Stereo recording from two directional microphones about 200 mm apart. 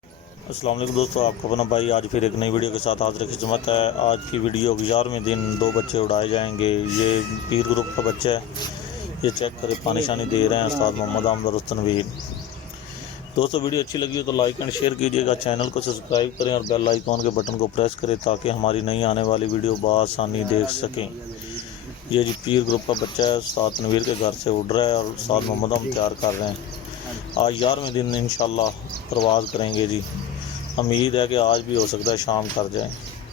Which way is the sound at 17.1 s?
35° left (ahead or behind).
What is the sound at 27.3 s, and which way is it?
Speech, 25° left (ahead or behind).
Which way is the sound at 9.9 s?
25° left (ahead or behind).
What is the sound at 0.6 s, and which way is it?
A man's voice, 30° left (ahead or behind).